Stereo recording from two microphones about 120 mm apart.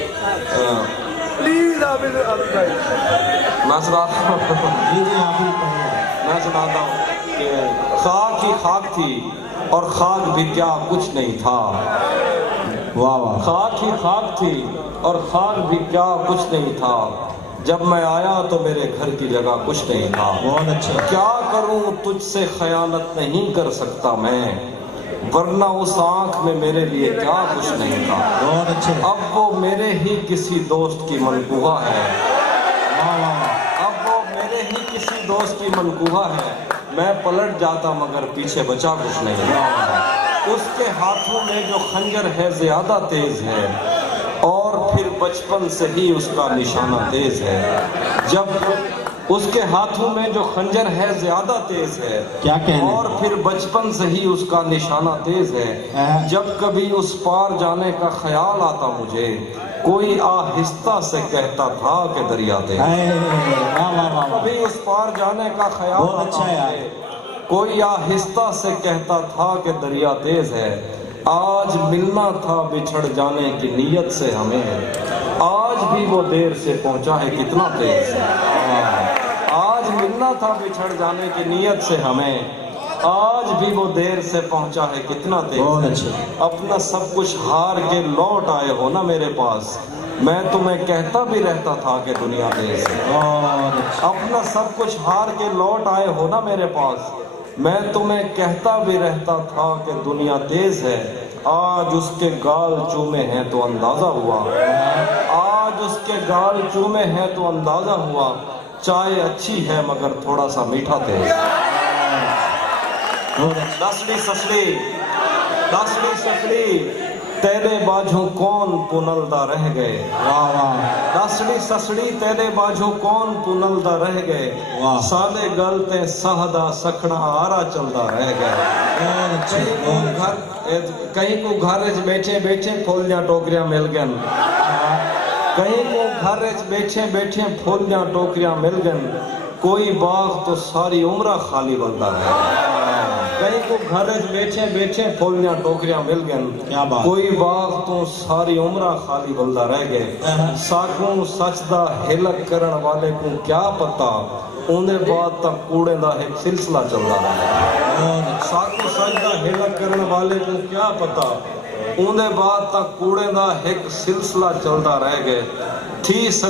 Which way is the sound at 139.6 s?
30° right (ahead or behind).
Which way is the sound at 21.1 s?
30° right (ahead or behind).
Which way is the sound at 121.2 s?
25° right (ahead or behind).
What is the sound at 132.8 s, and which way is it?
A man's voice, 25° right (ahead or behind).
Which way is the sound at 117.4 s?
30° right (ahead or behind).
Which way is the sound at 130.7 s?
25° right (ahead or behind).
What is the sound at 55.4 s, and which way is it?
A man's voice, 30° right (ahead or behind).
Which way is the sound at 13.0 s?
25° right (ahead or behind).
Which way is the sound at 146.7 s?
30° right (ahead or behind).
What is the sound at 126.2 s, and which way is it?
A man's voice, 60° right (ahead or behind).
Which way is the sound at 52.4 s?
30° right (ahead or behind).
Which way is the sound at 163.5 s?
25° right (ahead or behind).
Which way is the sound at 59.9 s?
30° right (ahead or behind).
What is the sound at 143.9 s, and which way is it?
A man's voice, 30° right (ahead or behind).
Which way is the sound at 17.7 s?
30° right (ahead or behind).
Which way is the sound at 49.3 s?
30° right (ahead or behind).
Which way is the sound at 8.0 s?
25° right (ahead or behind).